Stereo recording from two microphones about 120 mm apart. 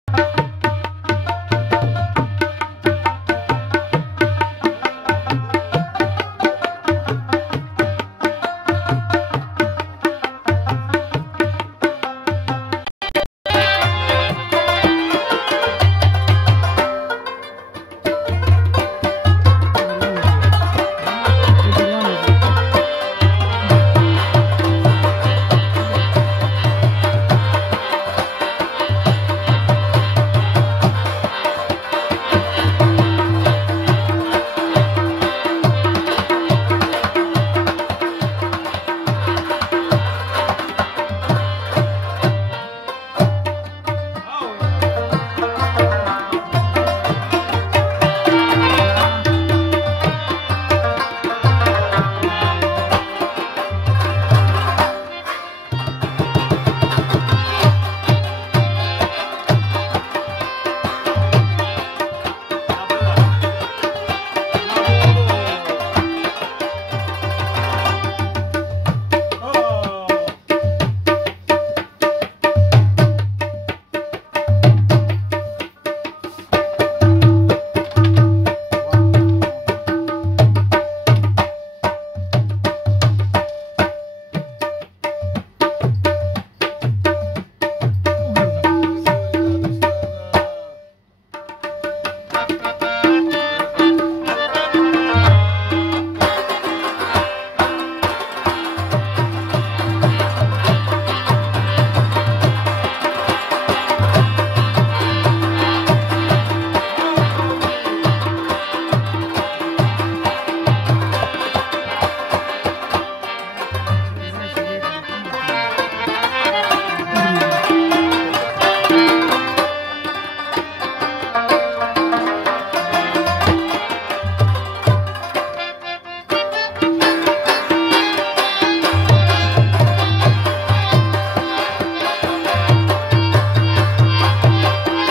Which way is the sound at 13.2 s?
Centre (ahead or behind).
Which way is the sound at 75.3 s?
20° left (ahead or behind).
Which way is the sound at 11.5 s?
20° left (ahead or behind).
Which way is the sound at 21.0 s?
20° right (ahead or behind).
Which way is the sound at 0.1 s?
10° left (ahead or behind).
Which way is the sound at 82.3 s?
25° left (ahead or behind).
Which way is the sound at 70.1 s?
25° left (ahead or behind).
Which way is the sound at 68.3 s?
30° left (ahead or behind).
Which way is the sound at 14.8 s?
30° left (ahead or behind).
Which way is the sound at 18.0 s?
25° left (ahead or behind).